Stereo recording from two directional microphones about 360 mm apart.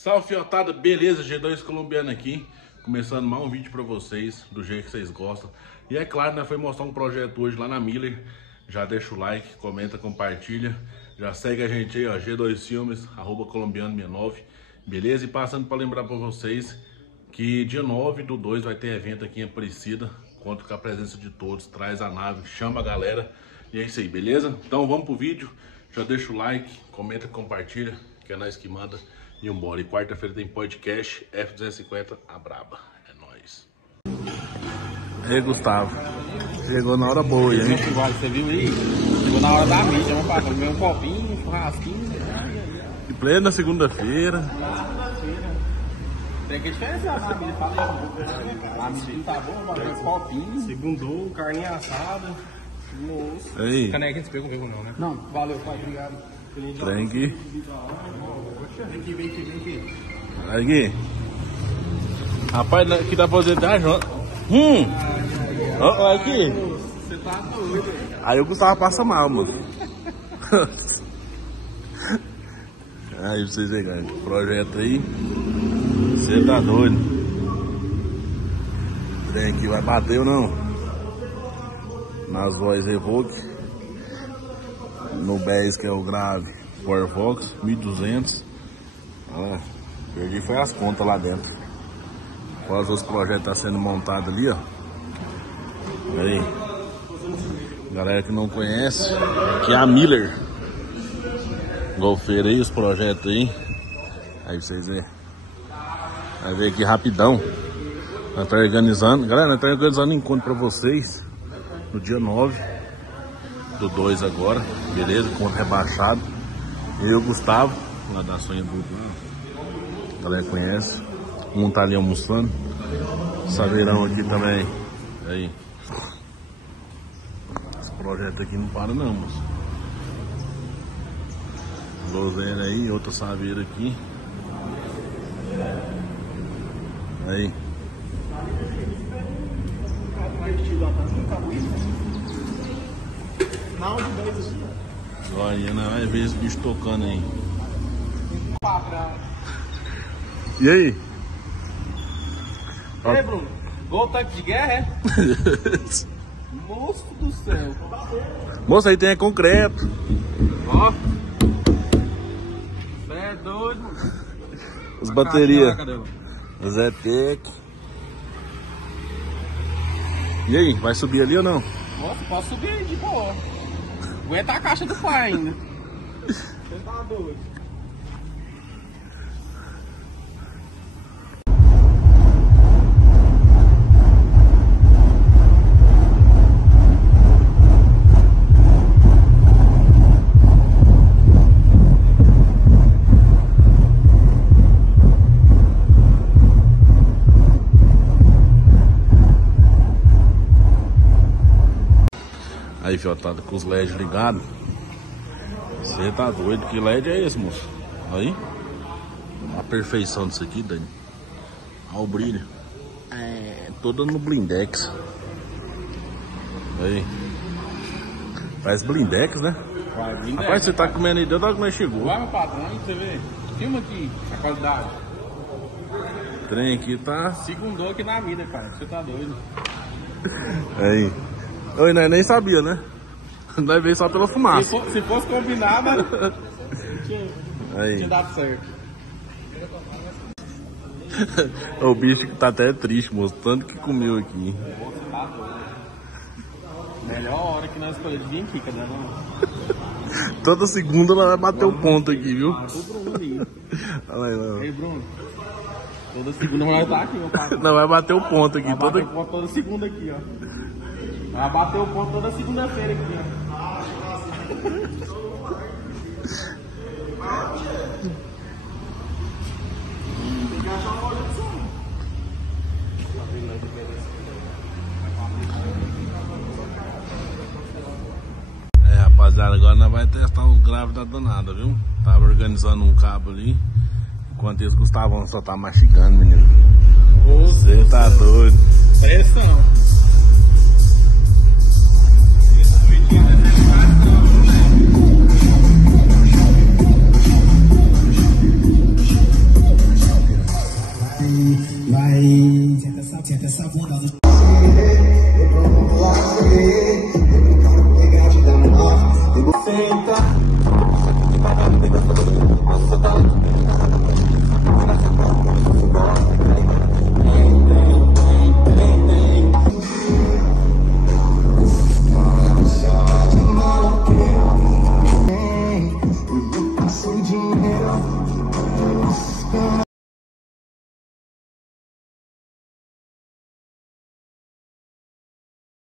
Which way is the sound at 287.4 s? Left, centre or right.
Centre.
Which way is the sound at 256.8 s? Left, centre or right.
Centre.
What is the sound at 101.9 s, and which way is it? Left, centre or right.
A man's voice, centre.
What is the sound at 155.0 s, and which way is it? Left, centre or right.
Speech, centre.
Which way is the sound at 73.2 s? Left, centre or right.
Centre.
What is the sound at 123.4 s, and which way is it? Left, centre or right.
A man's voice, centre.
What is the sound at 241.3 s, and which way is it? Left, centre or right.
A man's voice, centre.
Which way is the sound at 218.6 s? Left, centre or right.
Centre.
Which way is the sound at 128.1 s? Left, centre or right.
Centre.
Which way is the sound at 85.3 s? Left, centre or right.
Centre.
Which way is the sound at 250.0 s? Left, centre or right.
Centre.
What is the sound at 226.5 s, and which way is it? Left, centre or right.
A man's voice, centre.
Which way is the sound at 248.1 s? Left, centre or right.
Centre.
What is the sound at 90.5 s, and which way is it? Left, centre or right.
Speech, centre.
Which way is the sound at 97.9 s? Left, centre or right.
Centre.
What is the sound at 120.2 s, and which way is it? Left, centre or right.
A man's voice, centre.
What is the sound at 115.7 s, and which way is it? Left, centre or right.
A man's voice, centre.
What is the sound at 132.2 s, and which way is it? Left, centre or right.
A man's voice, centre.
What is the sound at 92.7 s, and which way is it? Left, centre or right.
Speech, centre.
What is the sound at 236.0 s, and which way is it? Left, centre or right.
A man's voice, centre.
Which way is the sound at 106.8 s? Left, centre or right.
Centre.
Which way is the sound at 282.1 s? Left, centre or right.
Centre.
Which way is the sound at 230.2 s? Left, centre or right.
Centre.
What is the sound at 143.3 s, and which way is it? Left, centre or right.
Vehicle, centre.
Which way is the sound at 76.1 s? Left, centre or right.
Centre.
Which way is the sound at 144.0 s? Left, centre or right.
Centre.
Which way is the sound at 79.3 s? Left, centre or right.
Centre.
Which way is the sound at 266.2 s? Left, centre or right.
Centre.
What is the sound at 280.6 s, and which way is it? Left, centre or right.
A man's voice, centre.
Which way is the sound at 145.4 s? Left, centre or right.
Centre.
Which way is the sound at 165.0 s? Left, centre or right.
Centre.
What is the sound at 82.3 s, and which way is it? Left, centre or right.
A man's voice, centre.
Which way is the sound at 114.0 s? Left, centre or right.
Centre.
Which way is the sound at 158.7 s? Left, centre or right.
Centre.